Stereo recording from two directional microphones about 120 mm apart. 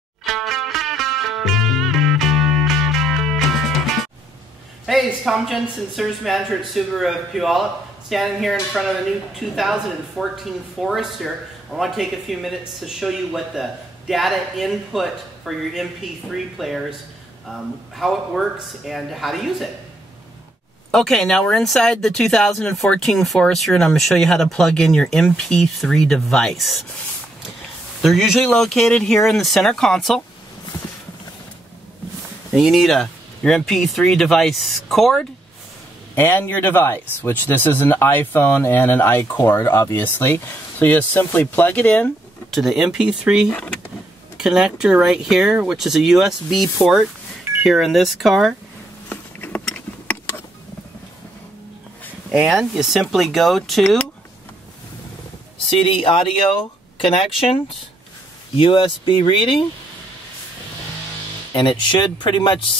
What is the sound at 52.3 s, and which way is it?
Speech, 5° right (ahead or behind).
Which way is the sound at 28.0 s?
Centre (ahead or behind).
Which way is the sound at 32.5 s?
Centre (ahead or behind).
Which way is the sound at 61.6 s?
40° left (ahead or behind).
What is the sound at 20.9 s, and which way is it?
Speech, 5° left (ahead or behind).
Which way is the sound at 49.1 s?
15° left (ahead or behind).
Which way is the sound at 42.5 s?
Centre (ahead or behind).